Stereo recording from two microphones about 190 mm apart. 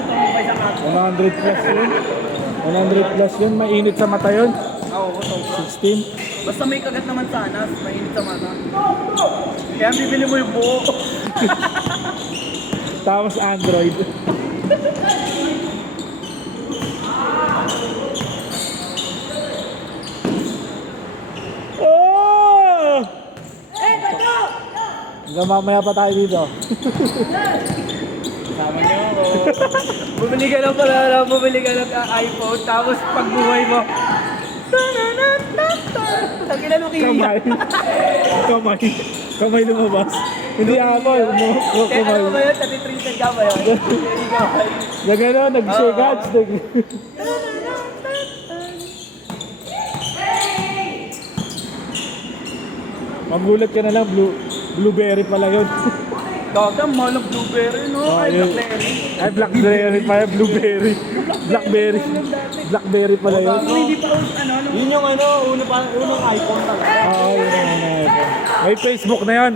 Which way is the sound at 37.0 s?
40° left (ahead or behind).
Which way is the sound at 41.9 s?
10° left (ahead or behind).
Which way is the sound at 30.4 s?
Centre (ahead or behind).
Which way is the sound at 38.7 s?
40° left (ahead or behind).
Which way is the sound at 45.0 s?
35° left (ahead or behind).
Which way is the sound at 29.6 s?
10° left (ahead or behind).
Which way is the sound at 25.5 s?
25° right (ahead or behind).